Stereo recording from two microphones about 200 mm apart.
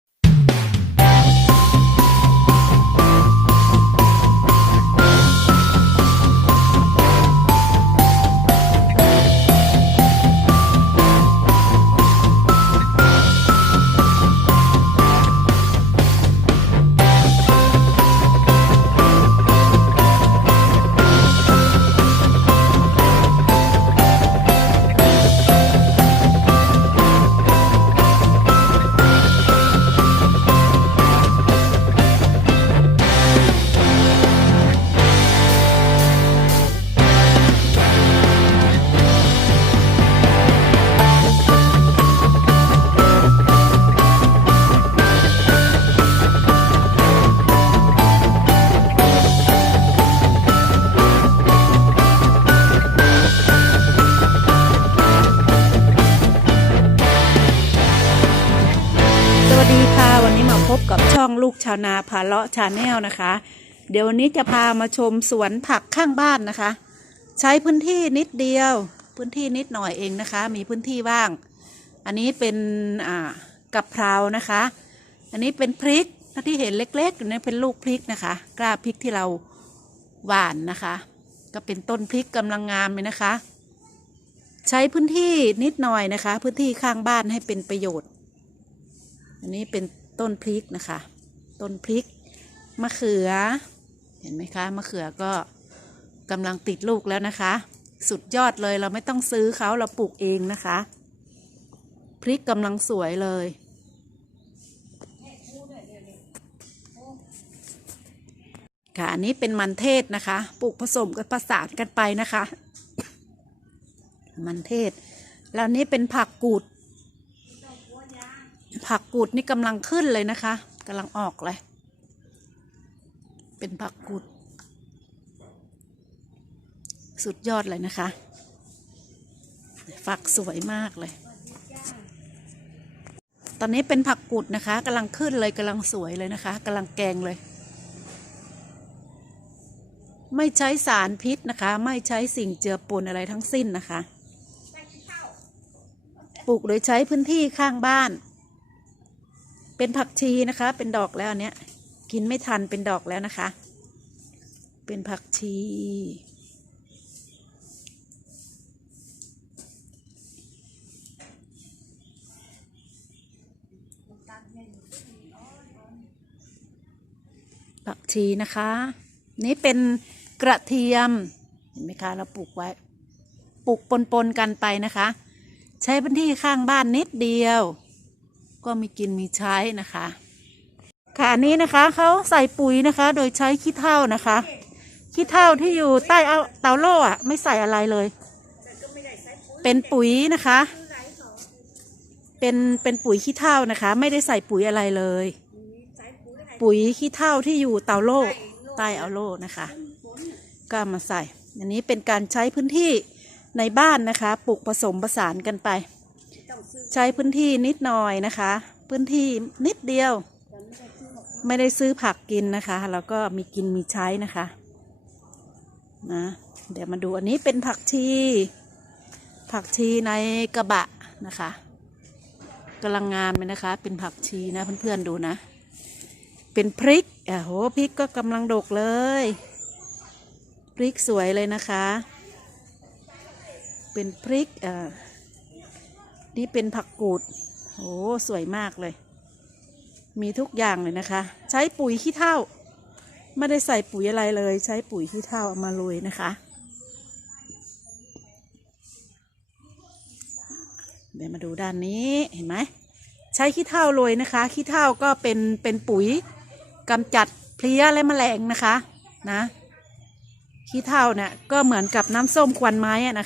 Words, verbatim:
สวัสดีค่ะวันนี้มาพบกับช่องลูกชาวนาพาเลาะชาแนลนะคะเดี๋ยววันนี้จะพามาชมสวนผักข้างบ้านนะคะใช้พื้นที่นิดเดียวพื้นที่นิดหน่อยเองนะคะมีพื้นที่ว่างอันนี้เป็นอ่ากะเพรานะคะอันนี้เป็นพริกที่เห็นเล็กๆอยู่นี่เป็นลูกพริกนะคะกล้าพริกที่เราหว่านนะคะก็เป็นต้นพริกกำลังงามเลยนะคะใช้พื้นที่นิดหน่อยนะคะพื้นที่ข้างบ้านให้เป็นประโยชน์อันนี้เป็นต้นพริกนะคะต้นพริกมะเขือเห็นไหมคะมะเขือก็กำลังติดลูกแล้วนะคะสุดยอดเลยเราไม่ต้องซื้อเขาเราปลูกเองนะคะพริกกำลังสวยเลยค่ะอันนี้เป็นมันเทศนะคะปลูกผสมกันประสานกันไปนะคะมันเทศแล้วนี้เป็นผักกูดผักกูดนี่กำลังขึ้นเลยนะคะกำลังออกเลยเป็นผักกูดสุดยอดเลยนะคะฝักสวยมากเลยตอนนี้เป็นผักกูดนะคะกำลังขึ้นเลยกำลังสวยเลยนะคะกำลังแกงเลยไม่ใช้สารพิษนะคะไม่ใช้สิ่งเจือปนอะไรทั้งสิ้นนะคะปลูกโดยใช้พื้นที่ข้างบ้านเป็นผักชีนะคะเป็นดอกแล้วอันเนี้ยกินไม่ทันเป็นดอกแล้วนะคะเป็นผักชีผักชีนะคะนี่เป็นกระเทียมเห็นไหมคะเราปลูกไว้ปลูกปนๆกันไปนะคะใช้พื้นที่ข้างบ้านนิดเดียวก็มีกินมีใช้นะคะค่ะอันนี้นะคะเขาใส่ปุ๋ยนะคะโดยใช้ขี้เถ้านะคะขี้เถ้าที่อยู่ใต้เตาโล่อะไม่ใส่อะไรเลยเป็นปุ๋ยนะคะเป็นเป็นปุ๋ยขี้เถ้านะคะไม่ได้ใส่ปุ๋ยอะไรเลยปุ๋ยขี้เถ้าที่อยู่เตาโล่ใต้เอาโล่นะคะก็มาใส่อันนี้เป็นการใช้พื้นที่ในบ้านนะคะปลูกผสมผสานกันไปใช้พื้นที่นิดหน่อยนะคะพื้นที่นิดเดียวไม่ได้ซื้อผักกินนะคะแล้วก็มีกินมีใช้นะคะนะเดี๋ยวมาดูอันนี้เป็นผักชีผักชีในกระบะนะคะกำลังงามเลยนะคะเป็นผักชีนะเพื่อนๆดูนะเป็นพริกอ่ะโหพริกก็กำลังดกเลยพริกสวยเลยนะคะเป็นพริกอ่านี่เป็นผักกูดโอ้สวยมากเลยมีทุกอย่างเลยนะคะใช้ปุ๋ยขี้เถ้าไม่ได้ใส่ปุ๋ยอะไรเลยใช้ปุ๋ยขี้เถ้าเอามาโรยนะคะเดี๋ยวมาดูด้านนี้เห็นไหมใช้ขี้เถ้าโรยนะคะขี้เถ้าก็เป็นเป็นปุ๋ยกำจัดเพลี้ยและแมลงนะคะนะขี้เถ้าเนี่ยก็เหมือนกับน้ำส้มควันไม้อะนะคะ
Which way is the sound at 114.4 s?
Centre (ahead or behind).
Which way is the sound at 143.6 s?
Centre (ahead or behind).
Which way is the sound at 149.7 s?
Centre (ahead or behind).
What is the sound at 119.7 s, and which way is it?
A woman's voice, centre (ahead or behind).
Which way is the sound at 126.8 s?
Centre (ahead or behind).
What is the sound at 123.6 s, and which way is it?
A woman's voice, centre (ahead or behind).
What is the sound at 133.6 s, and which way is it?
A woman's voice, centre (ahead or behind).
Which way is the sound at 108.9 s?
Centre (ahead or behind).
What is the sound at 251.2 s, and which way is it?
A woman's voice, 10° left (ahead or behind).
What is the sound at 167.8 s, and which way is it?
A woman's voice, centre (ahead or behind).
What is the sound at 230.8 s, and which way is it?
A woman's voice, centre (ahead or behind).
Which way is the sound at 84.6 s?
Centre (ahead or behind).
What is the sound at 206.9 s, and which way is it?
A woman's voice, centre (ahead or behind).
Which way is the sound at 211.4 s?
5° left (ahead or behind).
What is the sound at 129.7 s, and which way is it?
A woman's voice, centre (ahead or behind).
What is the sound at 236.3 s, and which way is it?
A woman's voice, centre (ahead or behind).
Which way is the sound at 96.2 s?
Centre (ahead or behind).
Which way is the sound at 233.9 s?
Centre (ahead or behind).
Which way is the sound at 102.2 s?
5° right (ahead or behind).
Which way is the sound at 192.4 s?
Centre (ahead or behind).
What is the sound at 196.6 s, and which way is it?
A woman's voice, centre (ahead or behind).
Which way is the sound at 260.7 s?
Centre (ahead or behind).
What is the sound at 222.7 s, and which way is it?
A woman's voice, centre (ahead or behind).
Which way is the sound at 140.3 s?
Centre (ahead or behind).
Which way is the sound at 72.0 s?
Centre (ahead or behind).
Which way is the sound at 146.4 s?
Centre (ahead or behind).